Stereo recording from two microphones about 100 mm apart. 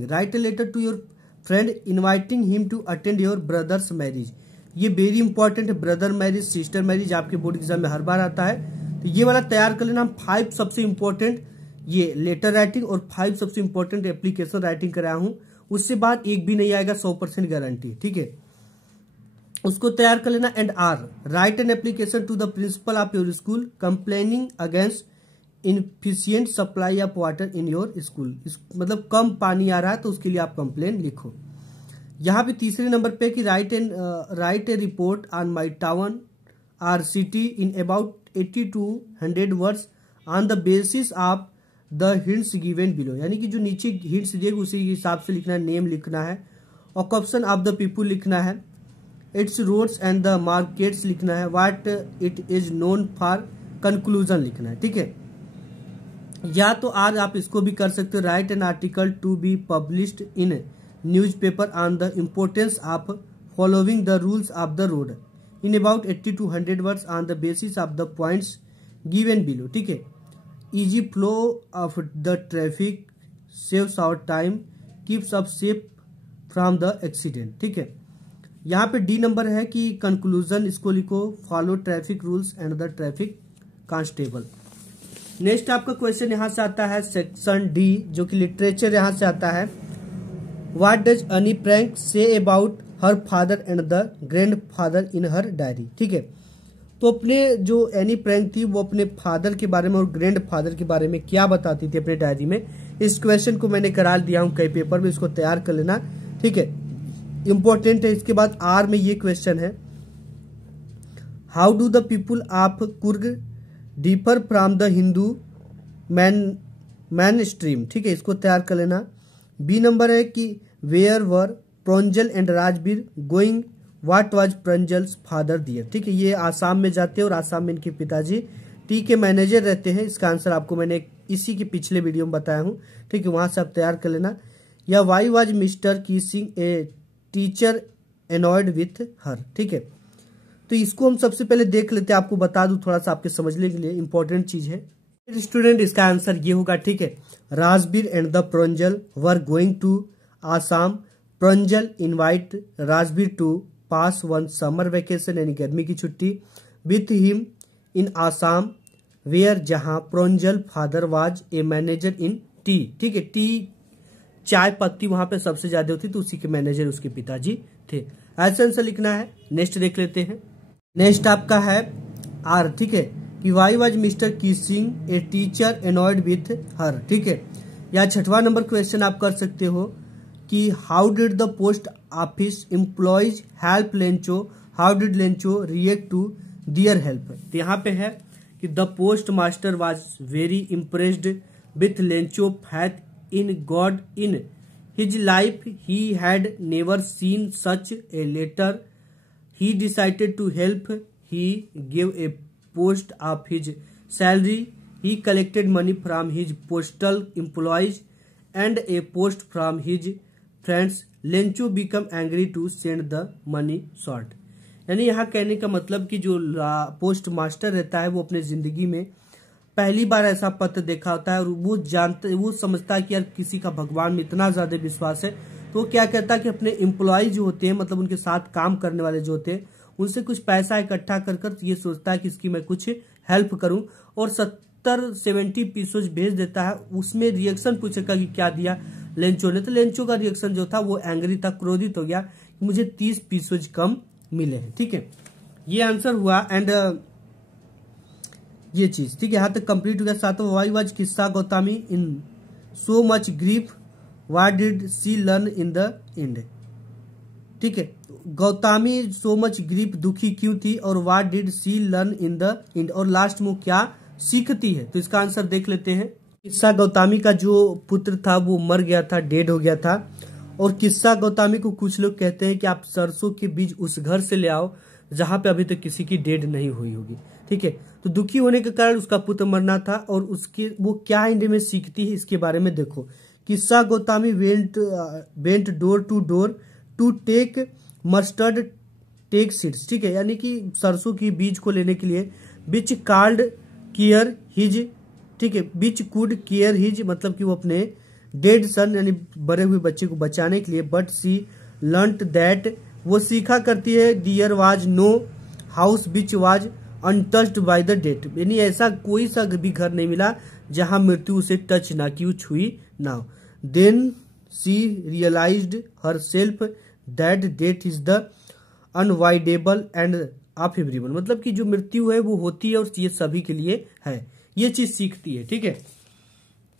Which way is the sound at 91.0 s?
55° left (ahead or behind).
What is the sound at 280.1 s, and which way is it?
Speech, 30° left (ahead or behind).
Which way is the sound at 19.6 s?
35° left (ahead or behind).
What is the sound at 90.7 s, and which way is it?
Speech, 35° left (ahead or behind).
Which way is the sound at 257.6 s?
35° left (ahead or behind).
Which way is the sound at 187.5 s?
15° left (ahead or behind).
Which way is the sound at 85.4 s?
25° left (ahead or behind).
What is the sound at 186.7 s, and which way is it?
A man's voice, 35° left (ahead or behind).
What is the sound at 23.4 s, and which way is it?
Speech, 35° left (ahead or behind).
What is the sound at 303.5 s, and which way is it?
Speech, 30° left (ahead or behind).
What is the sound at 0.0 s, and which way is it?
Speech, 35° left (ahead or behind).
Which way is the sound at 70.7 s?
35° left (ahead or behind).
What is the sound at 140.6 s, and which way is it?
Speech, 35° left (ahead or behind).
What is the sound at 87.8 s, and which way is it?
Speech, 50° left (ahead or behind).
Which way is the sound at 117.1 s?
35° left (ahead or behind).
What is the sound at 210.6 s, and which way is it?
Speech, 30° left (ahead or behind).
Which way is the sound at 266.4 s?
45° left (ahead or behind).